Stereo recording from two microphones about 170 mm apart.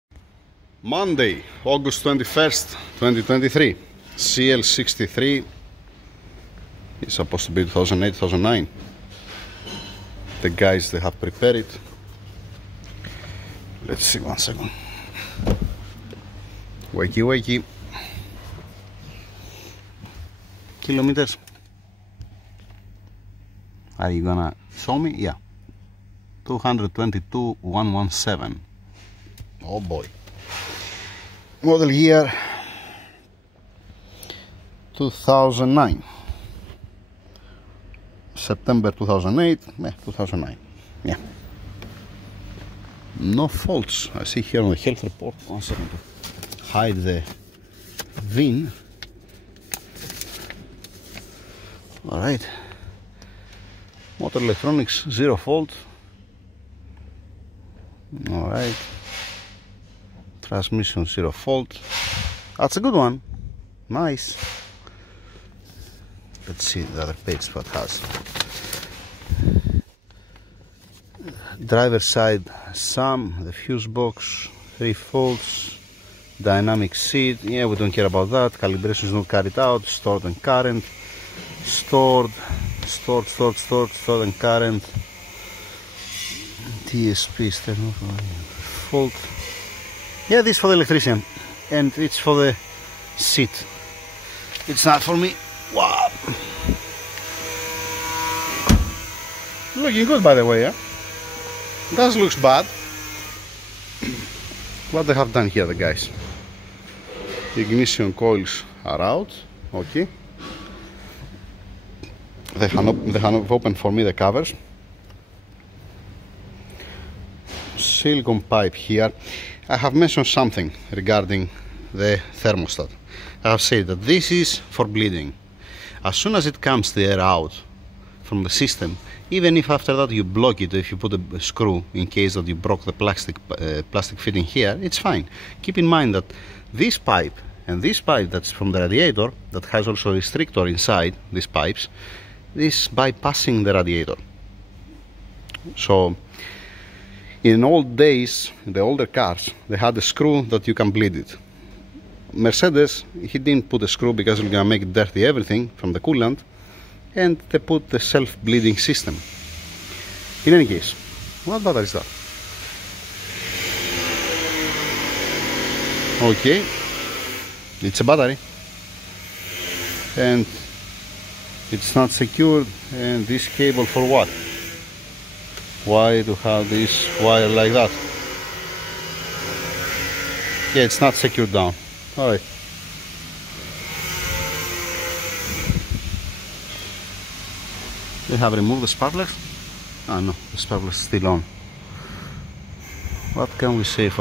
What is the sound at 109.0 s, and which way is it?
Speech, 20° left (ahead or behind).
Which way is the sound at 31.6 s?
20° left (ahead or behind).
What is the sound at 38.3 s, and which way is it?
Speech, 5° right (ahead or behind).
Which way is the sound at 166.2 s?
Centre (ahead or behind).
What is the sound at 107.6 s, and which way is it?
Speech, centre (ahead or behind).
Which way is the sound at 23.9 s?
15° left (ahead or behind).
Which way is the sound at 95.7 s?
10° right (ahead or behind).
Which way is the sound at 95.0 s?
5° right (ahead or behind).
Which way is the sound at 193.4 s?
15° left (ahead or behind).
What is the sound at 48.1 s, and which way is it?
Speech, 65° left (ahead or behind).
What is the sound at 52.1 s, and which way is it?
Speech, 20° left (ahead or behind).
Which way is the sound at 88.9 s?
20° left (ahead or behind).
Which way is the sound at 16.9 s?
15° left (ahead or behind).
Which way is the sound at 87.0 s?
20° left (ahead or behind).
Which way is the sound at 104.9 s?
Centre (ahead or behind).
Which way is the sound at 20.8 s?
20° left (ahead or behind).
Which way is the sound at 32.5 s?
40° left (ahead or behind).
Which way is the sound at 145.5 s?
5° left (ahead or behind).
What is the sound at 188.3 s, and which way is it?
Speech, 30° left (ahead or behind).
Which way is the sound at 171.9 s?
10° left (ahead or behind).